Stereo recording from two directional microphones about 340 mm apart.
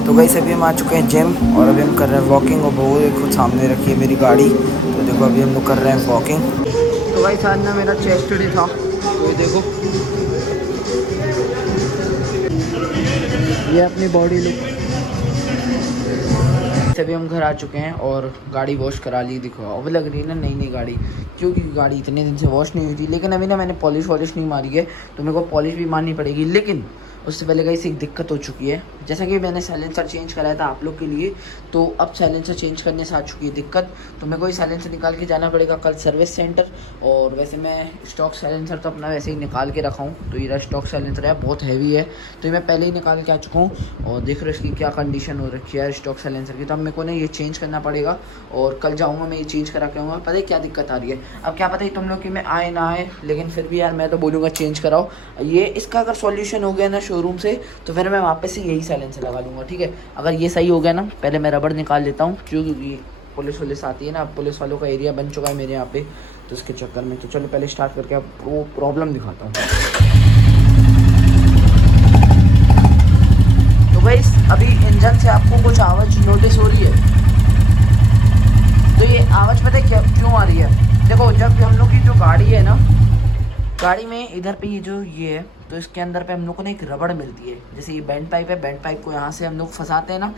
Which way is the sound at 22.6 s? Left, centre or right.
Centre.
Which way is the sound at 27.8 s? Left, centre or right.
Centre.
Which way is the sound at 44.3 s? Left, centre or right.
Centre.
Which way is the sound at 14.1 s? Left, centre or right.
Left.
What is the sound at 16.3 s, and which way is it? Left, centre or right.
Music, centre.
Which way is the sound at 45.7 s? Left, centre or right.
Centre.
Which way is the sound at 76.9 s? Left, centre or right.
Centre.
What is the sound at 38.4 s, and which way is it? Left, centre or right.
Speech, centre.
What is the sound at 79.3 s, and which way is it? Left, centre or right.
Speech, centre.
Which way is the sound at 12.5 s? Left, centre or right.
Centre.